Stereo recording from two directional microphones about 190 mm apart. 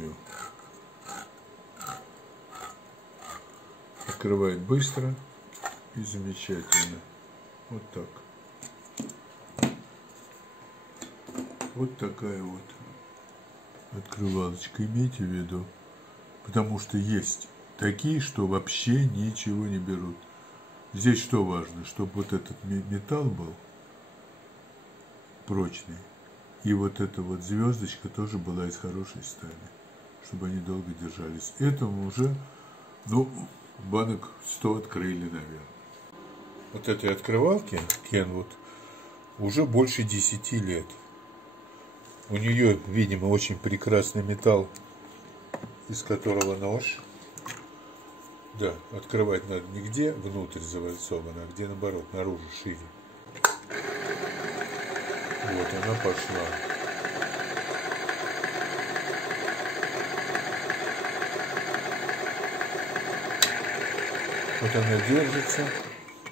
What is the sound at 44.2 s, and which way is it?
Speech, 30° right (ahead or behind).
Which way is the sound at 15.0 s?
5° right (ahead or behind).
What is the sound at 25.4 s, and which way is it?
Speech, 15° right (ahead or behind).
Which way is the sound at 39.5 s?
50° right (ahead or behind).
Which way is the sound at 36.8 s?
35° right (ahead or behind).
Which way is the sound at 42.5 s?
40° right (ahead or behind).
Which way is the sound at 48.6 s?
30° right (ahead or behind).